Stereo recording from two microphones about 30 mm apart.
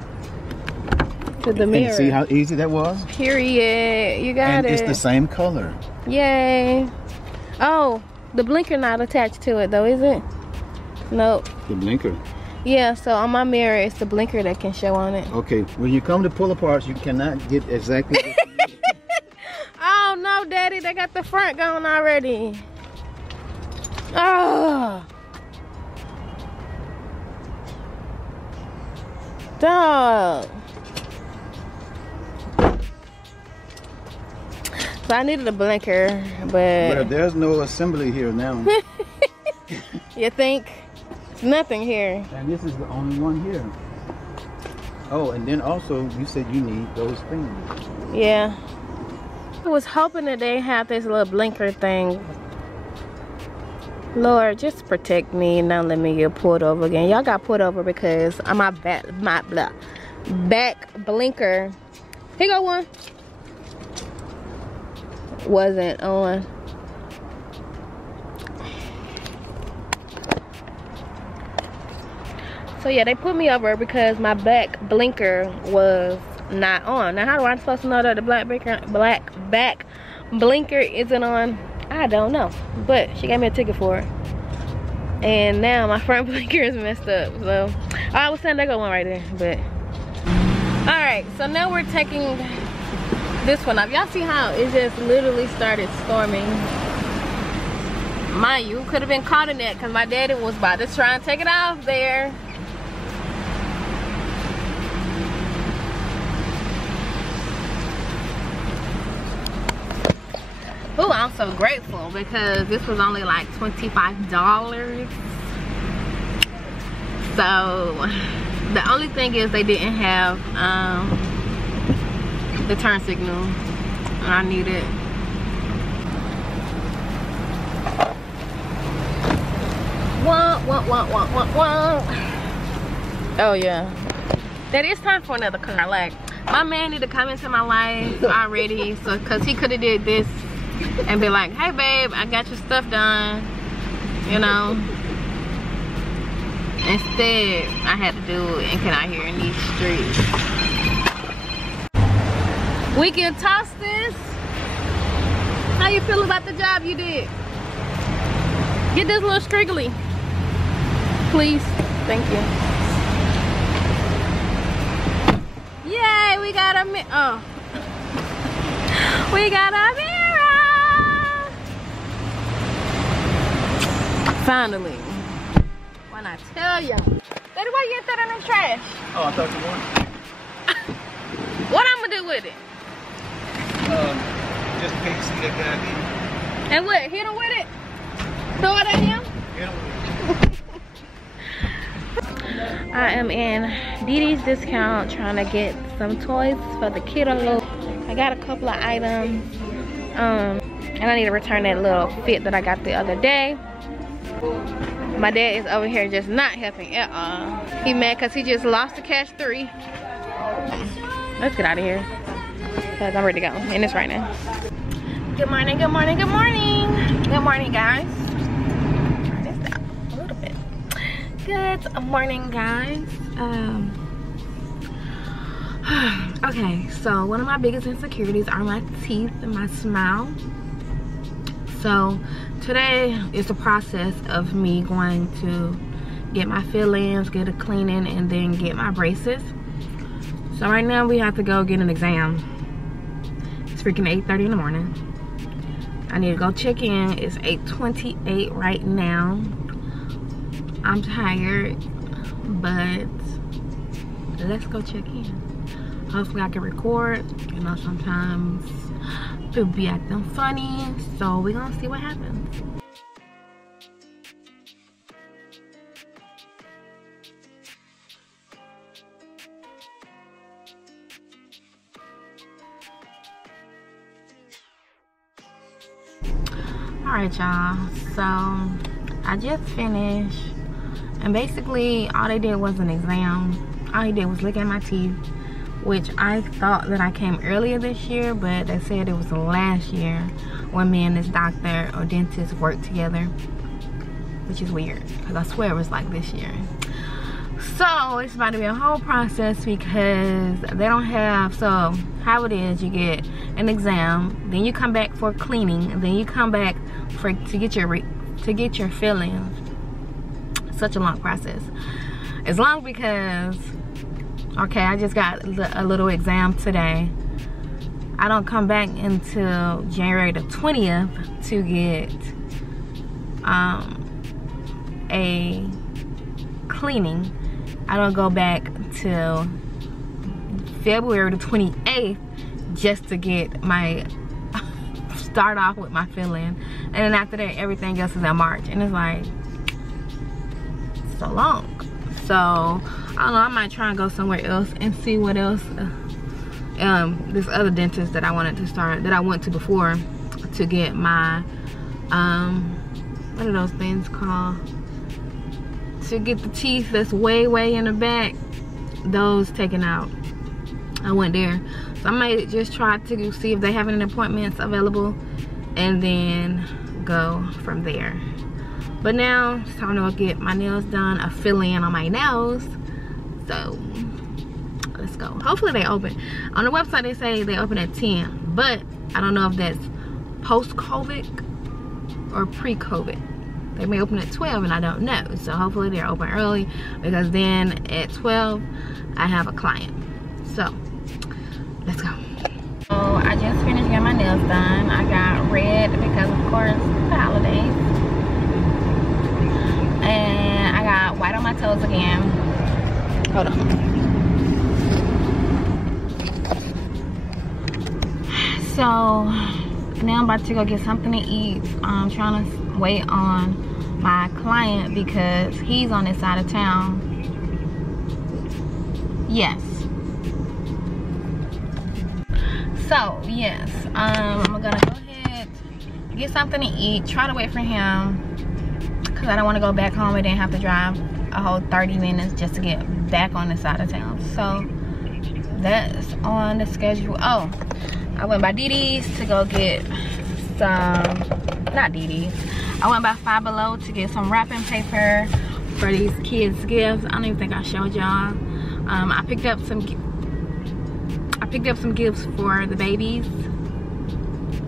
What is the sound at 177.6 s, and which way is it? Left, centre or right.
Speech, right.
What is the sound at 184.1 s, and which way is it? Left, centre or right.
Vehicle, centre.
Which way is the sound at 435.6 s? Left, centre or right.
Centre.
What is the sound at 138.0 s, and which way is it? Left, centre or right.
Speech, left.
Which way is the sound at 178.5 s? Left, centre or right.
Centre.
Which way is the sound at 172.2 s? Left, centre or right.
Centre.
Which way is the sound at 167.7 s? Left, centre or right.
Centre.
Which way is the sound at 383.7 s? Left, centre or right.
Centre.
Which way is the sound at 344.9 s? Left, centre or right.
Centre.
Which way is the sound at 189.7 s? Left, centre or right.
Centre.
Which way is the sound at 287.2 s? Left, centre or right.
Centre.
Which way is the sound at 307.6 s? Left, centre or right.
Centre.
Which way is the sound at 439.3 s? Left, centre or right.
Left.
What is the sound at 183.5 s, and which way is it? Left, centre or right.
Vehicle, centre.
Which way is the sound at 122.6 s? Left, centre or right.
Centre.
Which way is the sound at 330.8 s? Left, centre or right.
Centre.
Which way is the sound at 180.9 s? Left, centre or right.
Left.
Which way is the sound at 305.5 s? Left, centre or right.
Centre.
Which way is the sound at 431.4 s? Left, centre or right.
Centre.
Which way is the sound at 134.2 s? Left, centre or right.
Right.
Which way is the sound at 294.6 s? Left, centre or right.
Centre.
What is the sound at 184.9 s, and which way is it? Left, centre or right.
Speech, centre.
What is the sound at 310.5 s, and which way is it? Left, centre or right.
Vehicle, centre.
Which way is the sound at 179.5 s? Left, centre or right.
Left.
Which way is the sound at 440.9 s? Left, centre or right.
Right.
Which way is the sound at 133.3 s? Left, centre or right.
Centre.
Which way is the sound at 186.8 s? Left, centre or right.
Centre.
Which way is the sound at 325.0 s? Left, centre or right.
Centre.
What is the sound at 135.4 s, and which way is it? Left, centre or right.
A woman's voice, centre.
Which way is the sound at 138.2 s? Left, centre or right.
Centre.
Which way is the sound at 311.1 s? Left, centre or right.
Centre.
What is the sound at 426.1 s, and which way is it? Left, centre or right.
A woman's voice, centre.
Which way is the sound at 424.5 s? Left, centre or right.
Centre.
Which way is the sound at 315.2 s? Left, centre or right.
Centre.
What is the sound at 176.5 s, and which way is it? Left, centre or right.
Speech, right.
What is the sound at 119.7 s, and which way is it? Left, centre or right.
A woman's voice, centre.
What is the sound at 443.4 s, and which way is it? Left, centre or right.
Speech, left.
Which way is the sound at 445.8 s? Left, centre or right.
Centre.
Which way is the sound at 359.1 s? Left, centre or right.
Centre.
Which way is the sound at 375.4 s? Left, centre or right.
Centre.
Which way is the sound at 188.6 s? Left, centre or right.
Centre.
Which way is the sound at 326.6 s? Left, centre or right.
Centre.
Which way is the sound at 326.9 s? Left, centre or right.
Centre.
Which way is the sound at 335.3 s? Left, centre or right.
Centre.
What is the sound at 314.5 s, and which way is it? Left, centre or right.
Speech, centre.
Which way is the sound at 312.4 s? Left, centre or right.
Centre.